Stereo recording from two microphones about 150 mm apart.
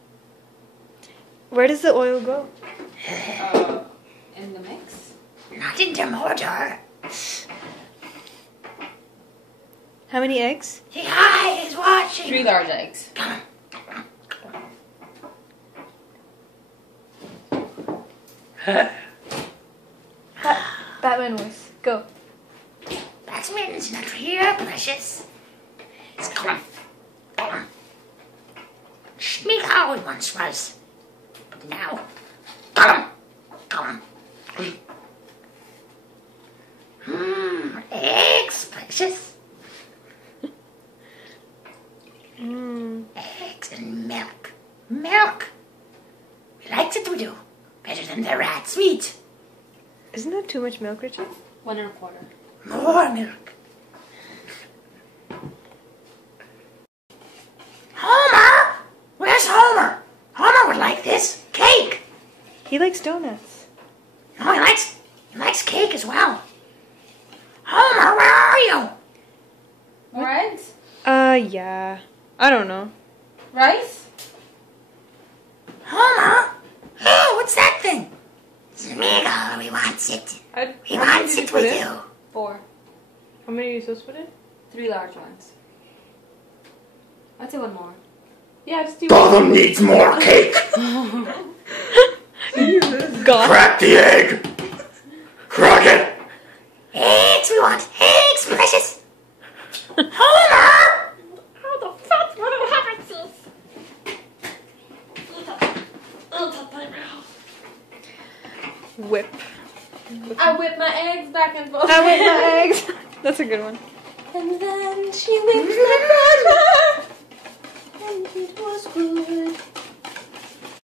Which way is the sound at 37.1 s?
10° left (ahead or behind).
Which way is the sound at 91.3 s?
15° left (ahead or behind).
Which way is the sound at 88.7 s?
20° left (ahead or behind).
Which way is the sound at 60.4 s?
5° left (ahead or behind).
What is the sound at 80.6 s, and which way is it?
Speech, 10° left (ahead or behind).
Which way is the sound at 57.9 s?
10° left (ahead or behind).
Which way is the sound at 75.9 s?
10° left (ahead or behind).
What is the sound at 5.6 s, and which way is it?
A woman's voice, centre (ahead or behind).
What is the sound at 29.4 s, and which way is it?
A woman's voice, centre (ahead or behind).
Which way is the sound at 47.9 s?
5° left (ahead or behind).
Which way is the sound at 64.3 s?
10° left (ahead or behind).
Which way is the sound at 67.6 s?
10° left (ahead or behind).